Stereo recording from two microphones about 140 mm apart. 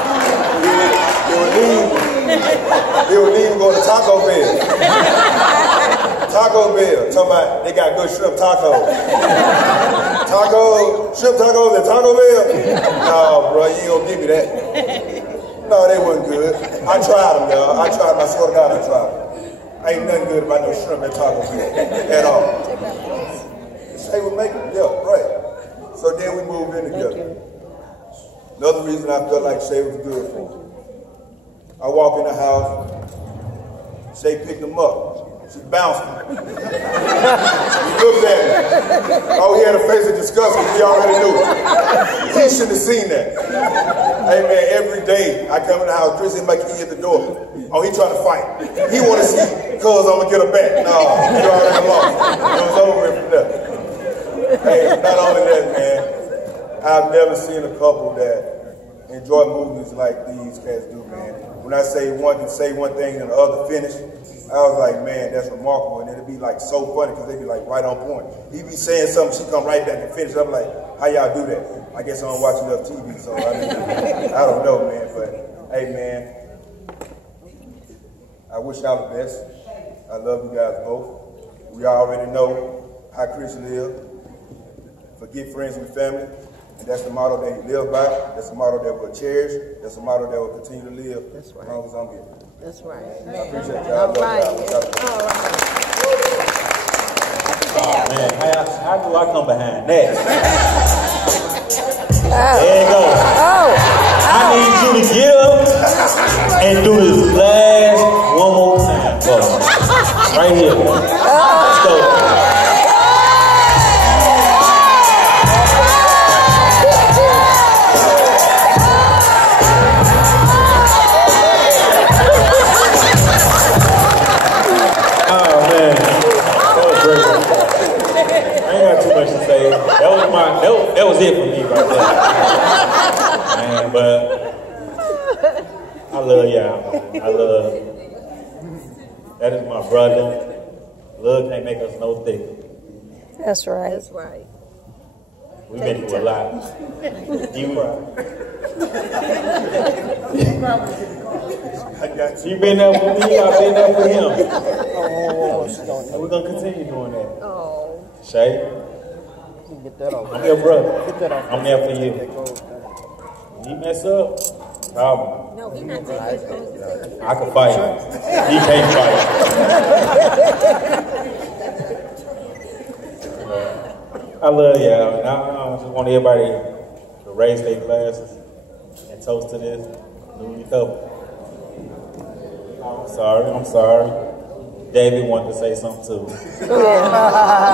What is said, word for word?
He would even go to Taco Bell. Taco Bell, talking about they got good shrimp tacos. Taco, shrimp tacos at Taco Bell? No, bro, you ain't gonna give me that. No, they wasn't good. I tried them, y'all. I tried them. I swear to God, I tried them. Ain't nothing good about no shrimp at Taco Bell at all. They would make them, yeah, right. So then we moved in together. Another reason I felt like Shay was good for me. I walk in the house, Shay picked him up. She bounced him. He looked at me. Oh, he had a face of disgust because he already knew. He shouldn't have seen that. Hey man, every day I come in the house, Drizzy my key at the door. Oh, he trying to fight. He want to see, cuz I'm going to get her back. No, he already lost. It was over with from there. Hey, not only that, man, I've never seen a couple that enjoy movies like these cats do, man. When I say one can say one thing and the other finish, I was like, man, that's remarkable. And it'd be like so funny because they'd be like right on point. He'd be saying something, she come right back and finish. I'm like, how y'all do that? I guess I don't watch enough T V, so I mean, I don't know, man. But hey, man, I wish y'all the best. I love you guys both. We already know how Christian live. Forget friends with family. And that's the motto that he live by. That's the motto that we'll cherish. That's the motto that will continue to live that's right. as long as I'm here. That's right. I appreciate y'all. All right. All right. Oh, man, how, how do I come behind that? Oh. There you go. Oh. I need you to get up and do this last one more time. Go. Right here. Oh. Let's go. That was my, that was, that was it for me right there. Man, but I love y'all. I love, that is my brother. Love can't make us no thicker. That's right. That's right. We been through a lot. You You been there for me, I've been there for him. Oh, and we're gonna continue doing that. Oh. Shay. Get that off. I'm your brother. Get that off. I'm there for you. When you mess up, problem. No, he's not taking his own. I can fight. He can't fight. I love y'all. And I, I just want everybody to raise their glasses and toast to this newly couple. I'm sorry. I'm sorry. David wanted to say something too.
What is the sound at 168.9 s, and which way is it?
Speech, 15° right (ahead or behind).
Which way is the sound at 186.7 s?
15° right (ahead or behind).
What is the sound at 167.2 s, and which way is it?
A man's voice, 5° left (ahead or behind).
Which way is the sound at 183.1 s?
5° left (ahead or behind).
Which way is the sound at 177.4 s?
5° left (ahead or behind).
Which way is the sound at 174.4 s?
Centre (ahead or behind).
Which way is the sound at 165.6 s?
10° right (ahead or behind).